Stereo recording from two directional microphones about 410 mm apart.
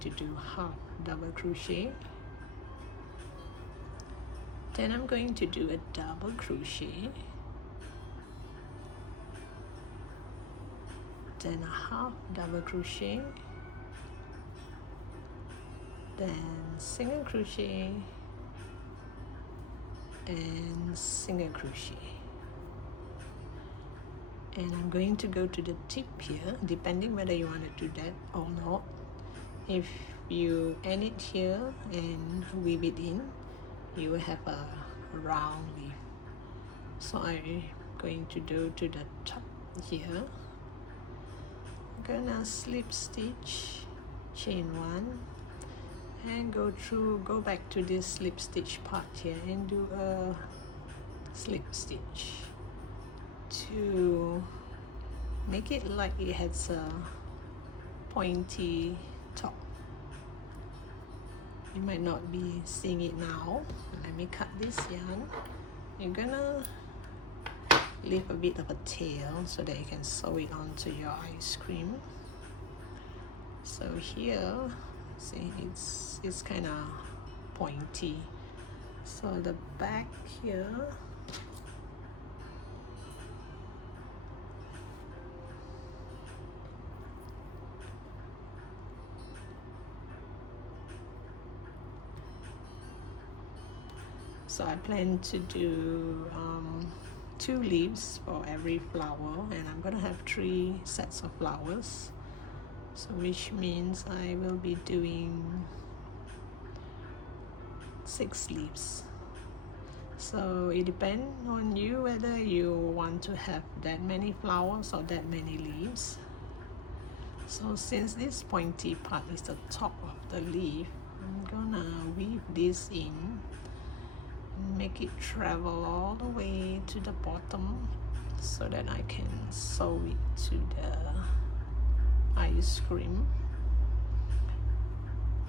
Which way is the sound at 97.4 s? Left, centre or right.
Centre.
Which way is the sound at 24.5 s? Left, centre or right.
Centre.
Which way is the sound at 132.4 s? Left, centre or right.
Centre.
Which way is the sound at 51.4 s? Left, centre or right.
Centre.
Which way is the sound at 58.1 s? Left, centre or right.
Centre.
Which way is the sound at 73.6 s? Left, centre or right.
Centre.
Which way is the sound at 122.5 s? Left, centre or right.
Centre.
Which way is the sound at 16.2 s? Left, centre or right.
Centre.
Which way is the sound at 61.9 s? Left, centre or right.
Centre.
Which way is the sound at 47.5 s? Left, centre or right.
Centre.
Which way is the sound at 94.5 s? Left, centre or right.
Centre.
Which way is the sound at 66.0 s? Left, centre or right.
Centre.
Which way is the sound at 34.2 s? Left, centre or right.
Centre.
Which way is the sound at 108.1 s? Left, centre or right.
Centre.